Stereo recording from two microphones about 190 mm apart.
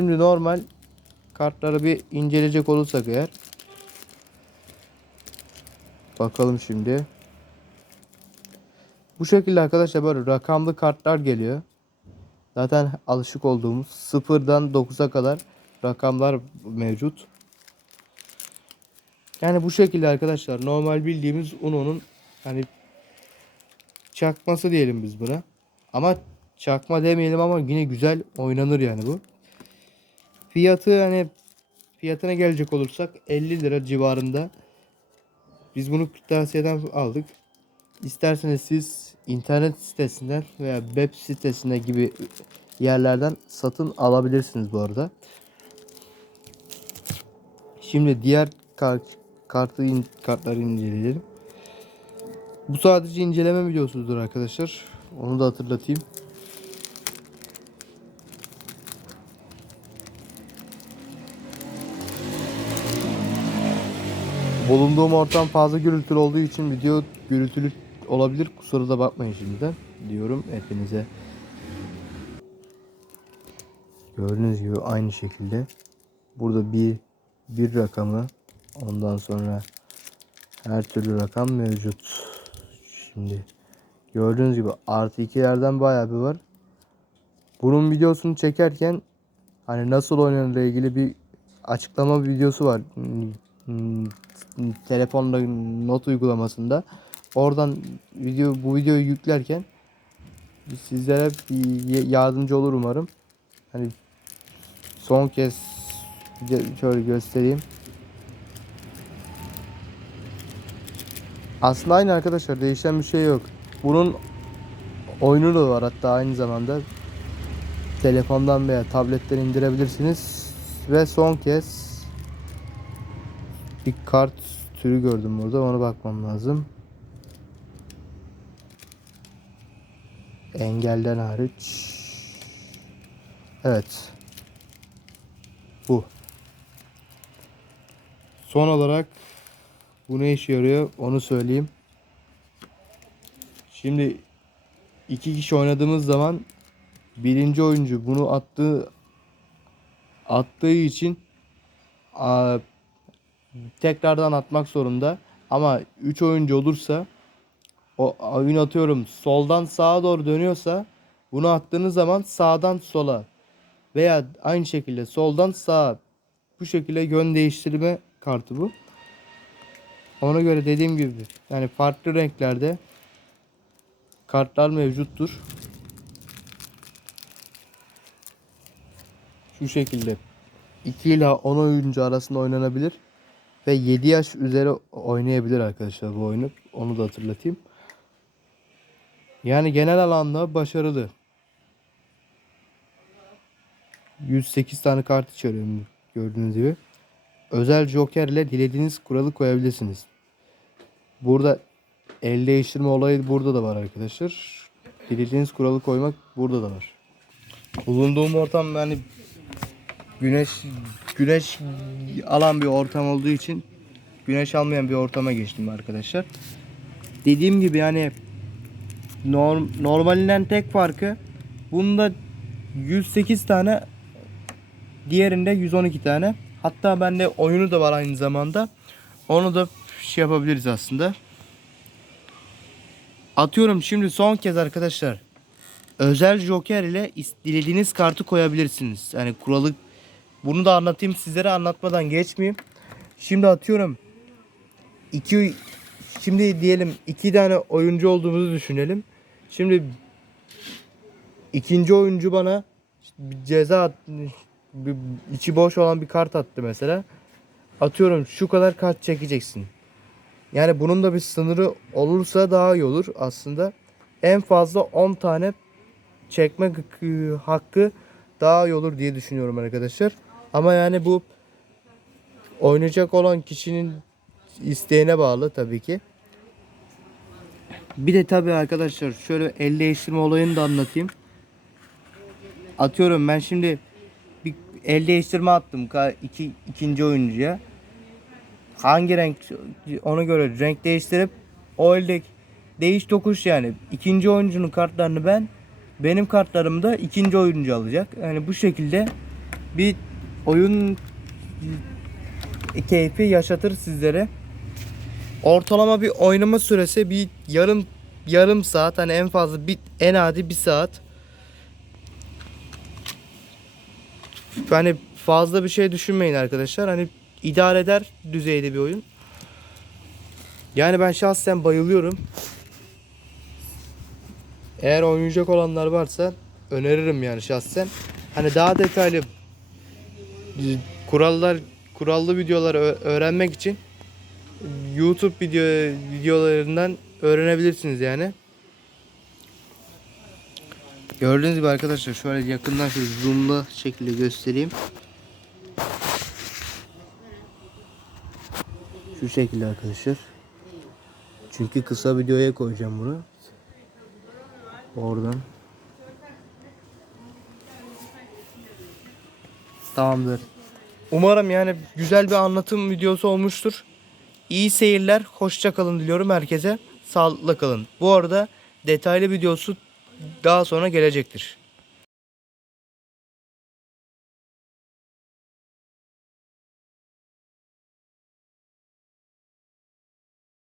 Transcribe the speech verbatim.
Şimdi normal kartları bir inceleyecek olursak eğer. Bakalım şimdi. Bu şekilde arkadaşlar böyle rakamlı kartlar geliyor. Zaten alışık olduğumuz sıfırdan dokuza kadar rakamlar mevcut. Yani bu şekilde arkadaşlar normal bildiğimiz Uno'nun hani çakması diyelim biz buna. Ama çakma demeyelim ama yine güzel oynanır yani bu. Fiyatı hani fiyatına gelecek olursak elli lira civarında. Biz bunu kırtasiyeden aldık. İsterseniz siz internet sitesinden veya web sitesinde gibi yerlerden satın alabilirsiniz bu arada. Şimdi diğer kart, kartı in, kartları inceleyelim. Bu sadece inceleme videosudur arkadaşlar. Onu da hatırlatayım. Bulunduğum ortam fazla gürültülü olduğu için video gürültülü olabilir. Kusura da bakmayın şimdiden diyorum hepinize. Gördüğünüz gibi aynı şekilde burada bir bir rakamı, ondan sonra her türlü rakam mevcut. Şimdi gördüğünüz gibi artı ikilerden bayağı bir var. Bunun videosunu çekerken hani nasıl oynanırla ilgili bir açıklama videosu var. Hmm, telefonla not uygulamasında. Oradan video bu videoyu yüklerken sizlere bir yardımcı olur umarım. Hani son kez şöyle göstereyim. Aslında aynı arkadaşlar, değişen bir şey yok. Bunun oyunu da var hatta aynı zamanda. Telefondan veya tabletten indirebilirsiniz. Ve son kez bir kart türü gördüm burada, ona bakmam lazım. Engelden hariç. Evet. Bu. Son olarak bu ne işe yarıyor onu söyleyeyim. Şimdi iki kişi oynadığımız zaman birinci oyuncu bunu attığı attığı için a, tekrardan atmak zorunda. Ama üç oyuncu olursa, o oyun atıyorum soldan sağa doğru dönüyorsa, bunu attığınız zaman sağdan sola veya aynı şekilde soldan sağa, bu şekilde yön değiştirme kartı bu. Ona göre dediğim gibi yani farklı renklerde kartlar mevcuttur. Şu şekilde iki ile on oyuncu arasında oynanabilir ve yedi yaş üzeri oynayabilir arkadaşlar bu oyunu. Onu da hatırlatayım. Yani genel anlamda başarılı. yüz sekiz tane kart içeriyorum gördüğünüz gibi. Özel Joker ile dilediğiniz kuralı koyabilirsiniz. Burada el değiştirme olayı burada da var arkadaşlar. Dilediğiniz kuralı koymak burada da var. Bulunduğum ortam yani güneş güneş alan bir ortam olduğu için güneş almayan bir ortama geçtim arkadaşlar. Dediğim gibi yani norm, normalinden tek farkı bunda yüz sekiz tane, diğerinde yüz on iki tane. Hatta bende oyunu da var aynı zamanda. Onu da şey yapabiliriz aslında. Atıyorum şimdi son kez arkadaşlar. Özel Joker ile dilediğiniz kartı koyabilirsiniz. Yani kuralı bunu da anlatayım sizlere, anlatmadan geçmeyeyim. Şimdi atıyorum iki şimdi diyelim iki tane oyuncu olduğumuzu düşünelim. Şimdi ikinci oyuncu bana bir ceza bir içi boş olan bir kart attı mesela. Atıyorum şu kadar kart çekeceksin. Yani bunun da bir sınırı olursa daha iyi olur aslında. En fazla on tane çekme hakkı daha iyi olur diye düşünüyorum arkadaşlar. Ama yani bu oynayacak olan kişinin isteğine bağlı tabii ki. Bir de tabii arkadaşlar şöyle el değiştirme olayını da anlatayım. Atıyorum ben şimdi bir el değiştirme attım iki, ikinci oyuncuya. Hangi renk ona göre renk değiştirip o eldeki değiş tokuş yani ikinci oyuncunun kartlarını ben, benim kartlarımı da ikinci oyuncu alacak. Yani bu şekilde bir oyun keyfi yaşatır sizlere. Ortalama bir oynama süresi bir yarım yarım saat, hani en fazla bir en adi bir saat. Yani fazla bir şey düşünmeyin arkadaşlar. Hani idare eder düzeyde bir oyun. Yani ben şahsen bayılıyorum. Eğer oynayacak olanlar varsa öneririm yani şahsen. Hani daha detaylı kurallar kurallı videoları öğrenmek için YouTube video videolarından öğrenebilirsiniz yani. Gördüğünüz gibi arkadaşlar şöyle yakından şöyle zoomlu şekilde göstereyim. Şu şekilde arkadaşlar. Çünkü kısa videoya koyacağım bunu. Oradan. Tamamdır. Umarım yani güzel bir anlatım videosu olmuştur. İyi seyirler. Hoşça kalın diliyorum herkese. Sağlıkla kalın. Bu arada detaylı videosu daha sonra gelecektir.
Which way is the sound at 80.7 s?
15° left (ahead or behind).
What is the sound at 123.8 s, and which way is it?
Speech, 25° left (ahead or behind).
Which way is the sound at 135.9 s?
25° left (ahead or behind).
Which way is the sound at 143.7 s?
35° left (ahead or behind).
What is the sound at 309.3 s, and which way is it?
Speech, 5° right (ahead or behind).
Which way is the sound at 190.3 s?
25° left (ahead or behind).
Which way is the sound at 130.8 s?
20° left (ahead or behind).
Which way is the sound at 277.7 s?
10° right (ahead or behind).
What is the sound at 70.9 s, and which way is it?
Speech, 25° left (ahead or behind).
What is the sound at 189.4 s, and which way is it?
Speech, 30° left (ahead or behind).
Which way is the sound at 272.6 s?
30° right (ahead or behind).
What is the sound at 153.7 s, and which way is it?
A man's voice, 25° left (ahead or behind).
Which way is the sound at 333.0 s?
Centre (ahead or behind).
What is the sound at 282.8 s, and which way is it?
A man's voice, 10° right (ahead or behind).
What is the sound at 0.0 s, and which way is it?
Speech, 20° left (ahead or behind).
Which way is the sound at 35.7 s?
40° left (ahead or behind).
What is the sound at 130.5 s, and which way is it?
Speech, 20° left (ahead or behind).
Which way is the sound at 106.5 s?
25° left (ahead or behind).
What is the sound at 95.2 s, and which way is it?
Speech, 20° left (ahead or behind).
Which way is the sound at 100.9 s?
25° left (ahead or behind).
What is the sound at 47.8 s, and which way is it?
Speech, 30° left (ahead or behind).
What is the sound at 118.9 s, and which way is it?
A man's voice, 20° left (ahead or behind).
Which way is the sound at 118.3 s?
15° left (ahead or behind).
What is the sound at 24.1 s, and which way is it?
Speech, 40° left (ahead or behind).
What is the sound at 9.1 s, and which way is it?
Speech, 20° left (ahead or behind).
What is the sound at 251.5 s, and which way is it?
A man's voice, 15° right (ahead or behind).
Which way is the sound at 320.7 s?
10° right (ahead or behind).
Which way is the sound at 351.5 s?
15° right (ahead or behind).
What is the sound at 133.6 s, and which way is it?
Speech, 20° left (ahead or behind).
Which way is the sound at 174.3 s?
30° left (ahead or behind).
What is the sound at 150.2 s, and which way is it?
A man's voice, 30° left (ahead or behind).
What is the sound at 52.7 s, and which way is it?
Speech, 30° left (ahead or behind).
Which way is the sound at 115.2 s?
15° left (ahead or behind).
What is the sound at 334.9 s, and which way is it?
Speech, 5° right (ahead or behind).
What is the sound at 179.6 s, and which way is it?
Speech, 35° left (ahead or behind).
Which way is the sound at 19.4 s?
25° left (ahead or behind).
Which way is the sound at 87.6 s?
15° left (ahead or behind).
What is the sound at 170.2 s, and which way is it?
Speech, 30° left (ahead or behind).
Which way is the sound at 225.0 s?
10° right (ahead or behind).